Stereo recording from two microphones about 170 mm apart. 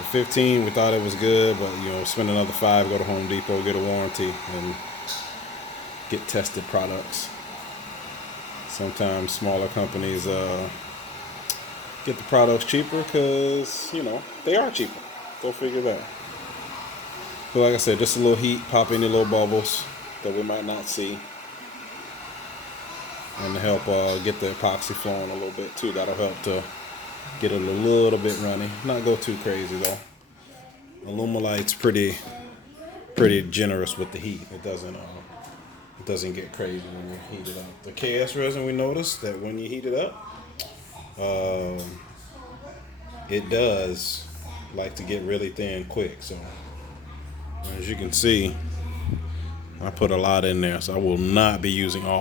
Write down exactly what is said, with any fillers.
fifteen, we thought it was good, but you know, spend another five, go to Home Depot, get a warranty, and get tested products. Sometimes smaller companies uh, get the products cheaper because, you know, they are cheaper. Go figure that. But like I said, just a little heat, pop any little bubbles that we might not see, and to help uh, get the epoxy flowing a little bit too. That'll help to get it a little bit runny. Not go too crazy though. Alumilite's pretty, pretty generous with the heat. It doesn't, uh, it doesn't get crazy when you heat it up. The K S resin, we noticed that when you heat it up, um, it does like to get really thin quick. So as you can see, I put a lot in there, so I will not be using all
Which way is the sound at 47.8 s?
50° left (ahead or behind).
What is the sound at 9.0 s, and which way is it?
Speech, 45° left (ahead or behind).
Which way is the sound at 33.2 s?
50° left (ahead or behind).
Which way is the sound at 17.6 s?
40° left (ahead or behind).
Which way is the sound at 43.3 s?
55° left (ahead or behind).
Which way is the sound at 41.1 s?
60° left (ahead or behind).